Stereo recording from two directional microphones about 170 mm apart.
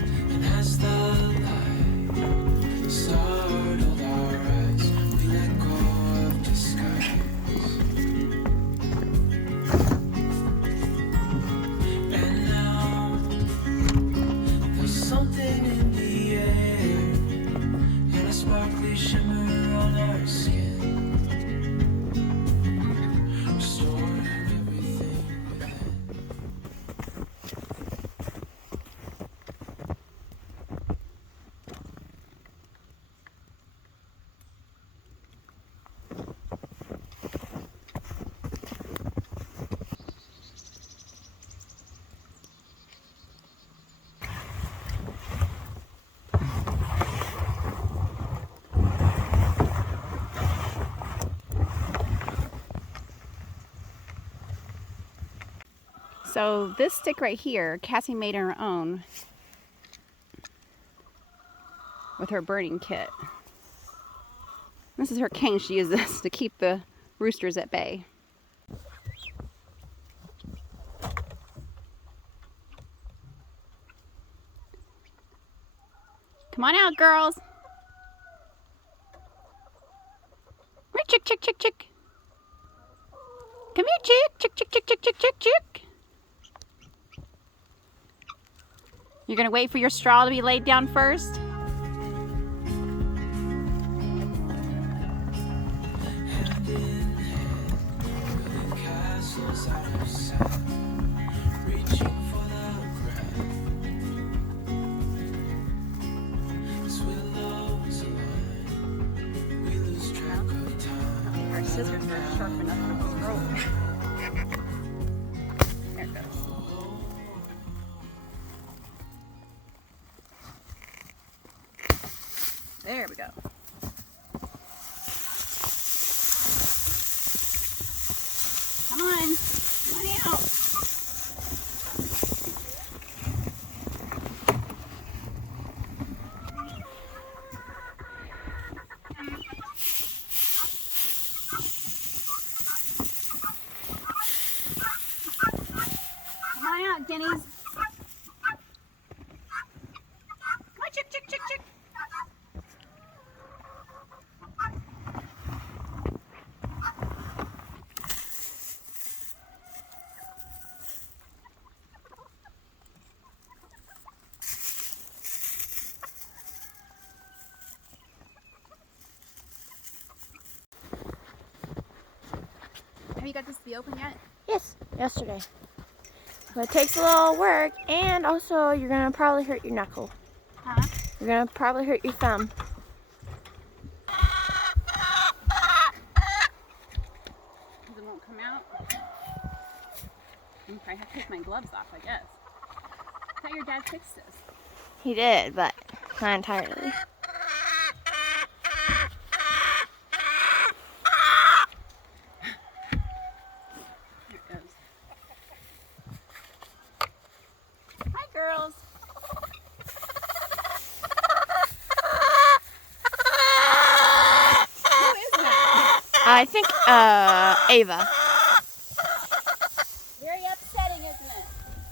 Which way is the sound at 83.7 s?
30° right (ahead or behind).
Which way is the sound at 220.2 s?
25° right (ahead or behind).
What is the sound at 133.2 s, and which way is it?
Vehicle, 40° right (ahead or behind).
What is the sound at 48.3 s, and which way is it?
Roaring cats, 10° right (ahead or behind).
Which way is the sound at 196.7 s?
50° left (ahead or behind).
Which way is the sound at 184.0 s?
50° left (ahead or behind).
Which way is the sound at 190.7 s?
70° right (ahead or behind).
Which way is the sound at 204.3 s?
90° right.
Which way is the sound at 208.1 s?
20° right (ahead or behind).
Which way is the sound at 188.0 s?
90° right.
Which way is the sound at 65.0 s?
Centre (ahead or behind).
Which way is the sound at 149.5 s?
Centre (ahead or behind).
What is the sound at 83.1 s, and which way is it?
Chicken, 15° right (ahead or behind).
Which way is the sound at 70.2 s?
20° right (ahead or behind).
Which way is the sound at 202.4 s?
85° right.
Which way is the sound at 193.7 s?
80° right.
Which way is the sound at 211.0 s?
5° right (ahead or behind).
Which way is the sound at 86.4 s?
Centre (ahead or behind).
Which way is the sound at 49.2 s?
5° right (ahead or behind).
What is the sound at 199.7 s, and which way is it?
Fowl, 55° left (ahead or behind).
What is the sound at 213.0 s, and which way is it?
Chicken, centre (ahead or behind).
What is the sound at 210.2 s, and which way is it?
Fowl, 40° left (ahead or behind).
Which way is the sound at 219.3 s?
25° left (ahead or behind).